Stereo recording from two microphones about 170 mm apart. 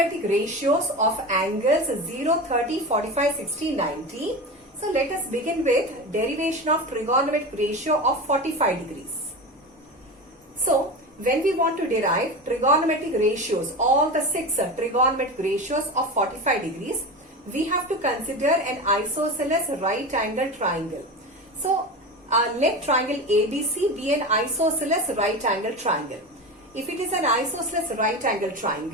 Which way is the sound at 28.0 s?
50° right (ahead or behind).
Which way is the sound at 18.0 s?
45° right (ahead or behind).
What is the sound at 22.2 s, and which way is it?
A woman's voice, 40° right (ahead or behind).